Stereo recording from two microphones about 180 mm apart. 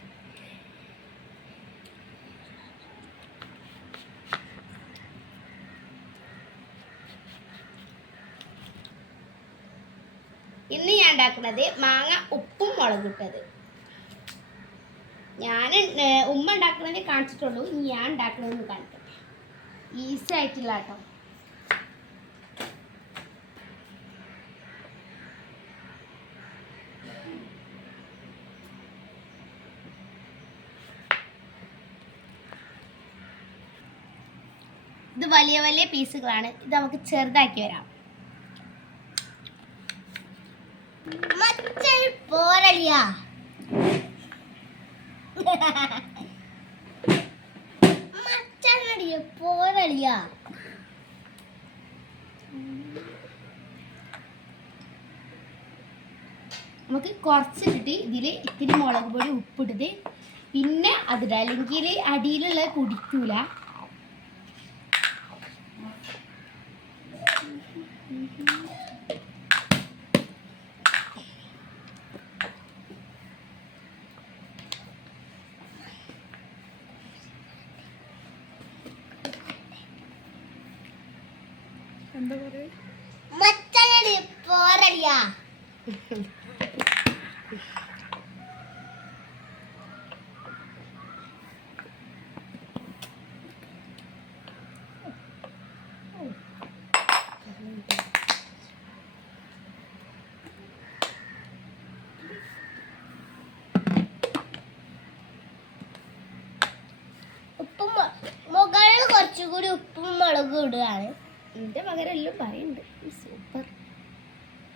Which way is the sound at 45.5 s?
90° right.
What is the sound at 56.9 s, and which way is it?
A woman's voice, 35° right (ahead or behind).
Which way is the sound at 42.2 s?
40° right (ahead or behind).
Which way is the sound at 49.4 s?
25° right (ahead or behind).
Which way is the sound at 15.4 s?
40° right (ahead or behind).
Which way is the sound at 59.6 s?
35° right (ahead or behind).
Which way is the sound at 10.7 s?
55° right (ahead or behind).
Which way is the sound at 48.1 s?
90° right.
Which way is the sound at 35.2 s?
70° right (ahead or behind).